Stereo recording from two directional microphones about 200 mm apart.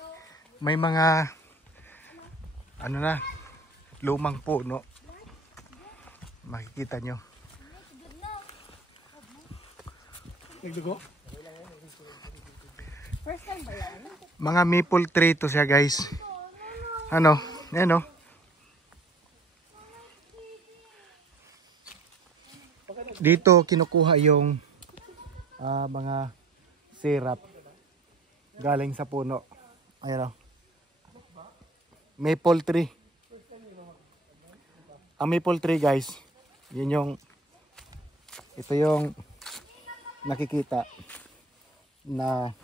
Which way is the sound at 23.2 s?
10° right (ahead or behind).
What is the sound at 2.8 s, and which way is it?
A man's voice, 10° left (ahead or behind).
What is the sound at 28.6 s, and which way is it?
Speech, 5° right (ahead or behind).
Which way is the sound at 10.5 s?
35° left (ahead or behind).